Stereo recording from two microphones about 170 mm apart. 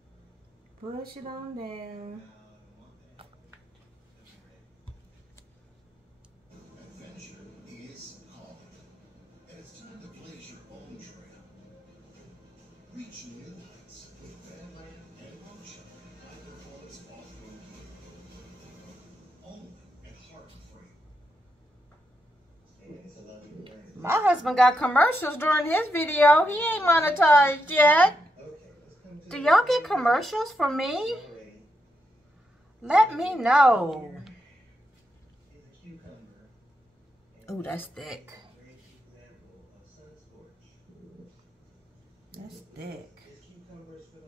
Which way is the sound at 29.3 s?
5° left (ahead or behind).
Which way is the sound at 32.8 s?
5° right (ahead or behind).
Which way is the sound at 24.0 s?
15° right (ahead or behind).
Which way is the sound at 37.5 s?
15° left (ahead or behind).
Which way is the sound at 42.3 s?
65° right (ahead or behind).